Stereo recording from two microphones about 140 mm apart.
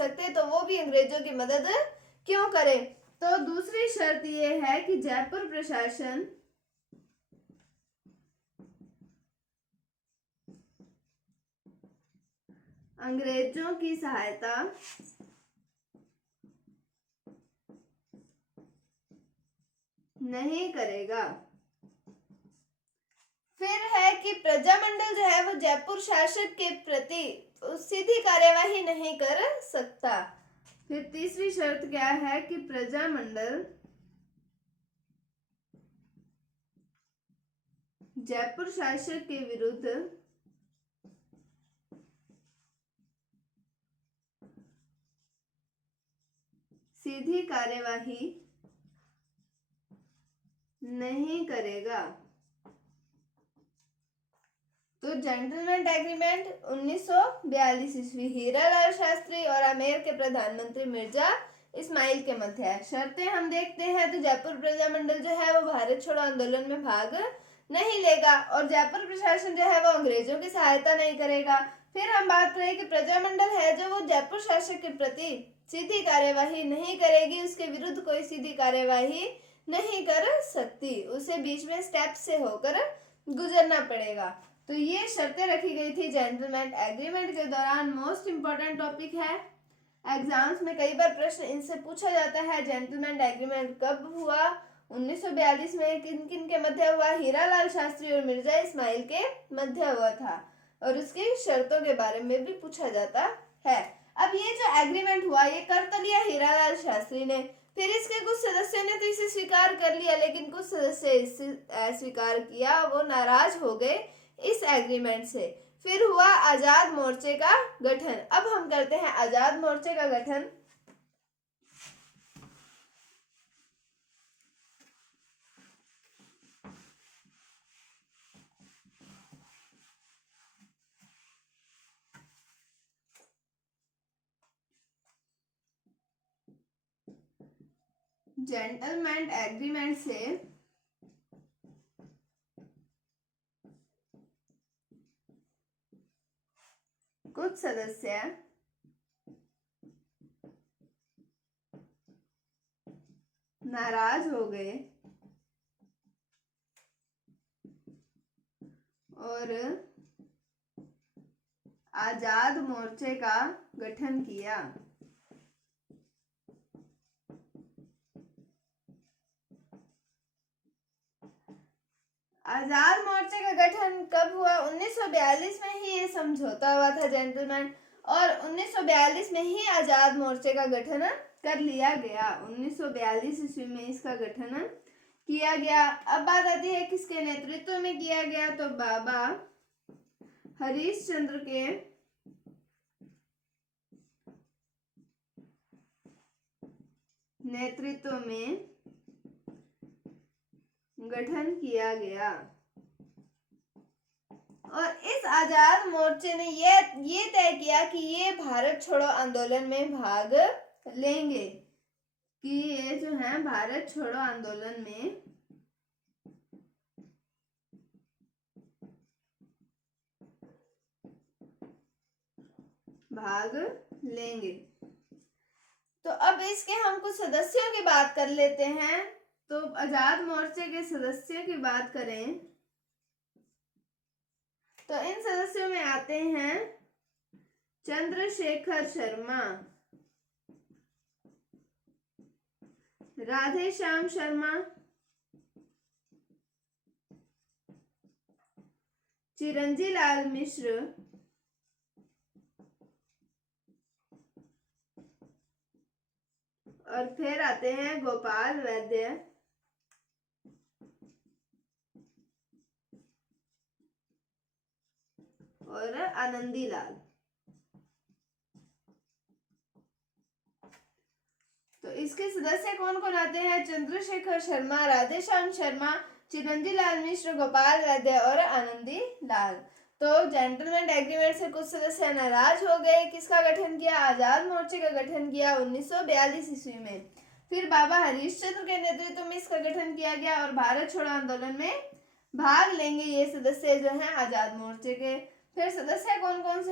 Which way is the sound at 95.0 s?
30° left (ahead or behind).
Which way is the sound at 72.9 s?
40° left (ahead or behind).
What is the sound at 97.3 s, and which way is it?
A child's voice, 30° left (ahead or behind).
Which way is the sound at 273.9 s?
30° left (ahead or behind).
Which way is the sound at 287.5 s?
30° left (ahead or behind).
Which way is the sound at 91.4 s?
35° left (ahead or behind).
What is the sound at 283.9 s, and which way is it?
A woman's voice, 25° left (ahead or behind).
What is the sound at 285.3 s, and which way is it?
A woman's voice, 35° left (ahead or behind).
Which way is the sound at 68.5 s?
25° left (ahead or behind).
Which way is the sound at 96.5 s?
40° left (ahead or behind).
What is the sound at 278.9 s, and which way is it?
A woman's voice, 25° left (ahead or behind).